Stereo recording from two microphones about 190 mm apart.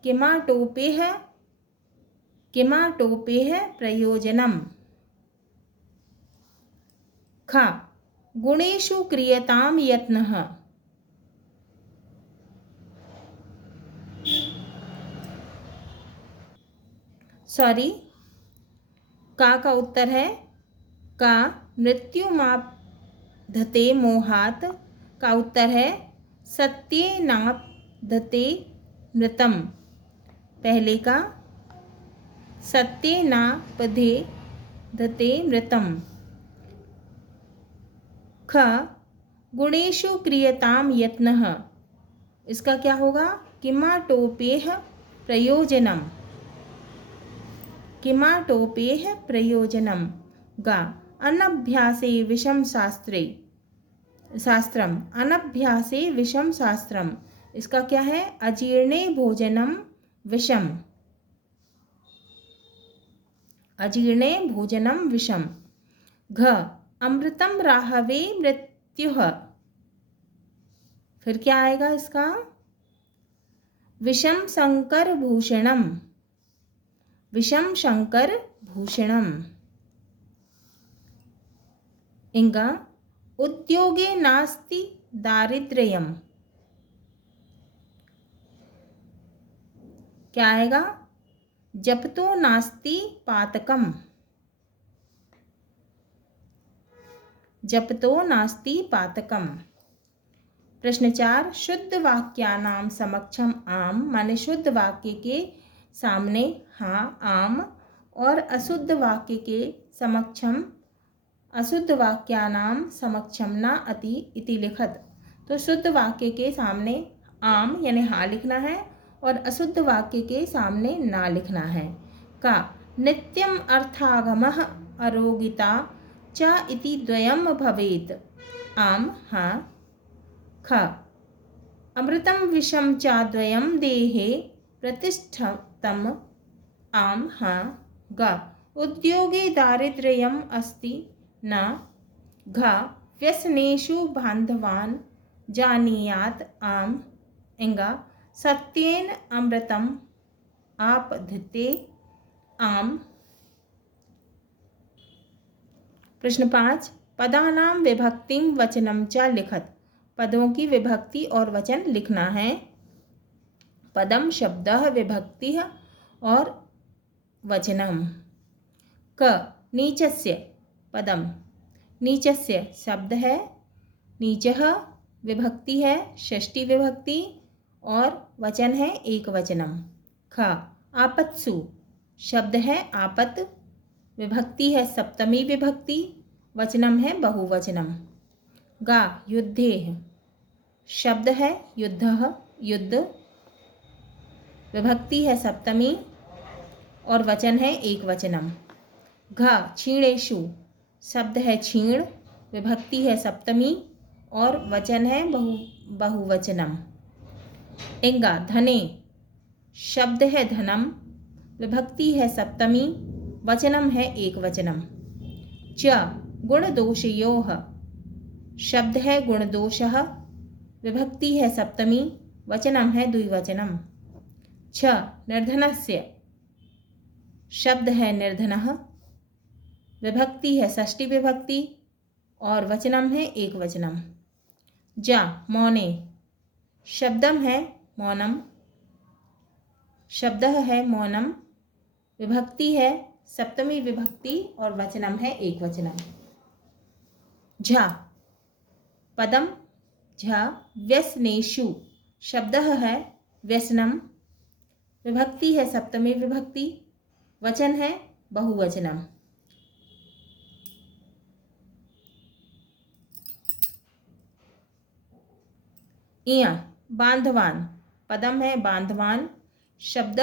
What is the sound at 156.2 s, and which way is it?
A woman's voice, 55° right (ahead or behind).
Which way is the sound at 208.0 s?
50° right (ahead or behind).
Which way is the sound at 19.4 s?
55° right (ahead or behind).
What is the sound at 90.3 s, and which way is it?
A woman's voice, 55° right (ahead or behind).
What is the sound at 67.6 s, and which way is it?
A woman's voice, 55° right (ahead or behind).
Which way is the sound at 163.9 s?
50° right (ahead or behind).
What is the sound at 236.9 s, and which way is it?
A woman's voice, 50° right (ahead or behind).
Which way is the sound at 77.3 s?
55° right (ahead or behind).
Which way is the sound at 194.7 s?
55° right (ahead or behind).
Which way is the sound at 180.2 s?
50° right (ahead or behind).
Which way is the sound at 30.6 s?
55° right (ahead or behind).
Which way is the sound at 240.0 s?
50° right (ahead or behind).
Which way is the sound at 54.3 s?
55° right (ahead or behind).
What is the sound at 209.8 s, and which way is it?
A woman's voice, 50° right (ahead or behind).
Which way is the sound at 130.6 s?
55° right (ahead or behind).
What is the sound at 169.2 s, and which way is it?
A woman's voice, 50° right (ahead or behind).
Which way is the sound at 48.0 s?
55° right (ahead or behind).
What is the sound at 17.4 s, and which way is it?
A woman's voice, 50° right (ahead or behind).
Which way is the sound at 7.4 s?
55° right (ahead or behind).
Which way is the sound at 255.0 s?
55° right (ahead or behind).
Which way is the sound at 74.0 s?
55° right (ahead or behind).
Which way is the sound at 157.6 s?
50° right (ahead or behind).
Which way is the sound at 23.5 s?
55° right (ahead or behind).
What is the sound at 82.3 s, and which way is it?
A woman's voice, 55° right (ahead or behind).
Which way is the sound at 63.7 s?
55° right (ahead or behind).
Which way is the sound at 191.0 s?
50° right (ahead or behind).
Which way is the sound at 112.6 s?
50° right (ahead or behind).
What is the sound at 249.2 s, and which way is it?
A woman's voice, 50° right (ahead or behind).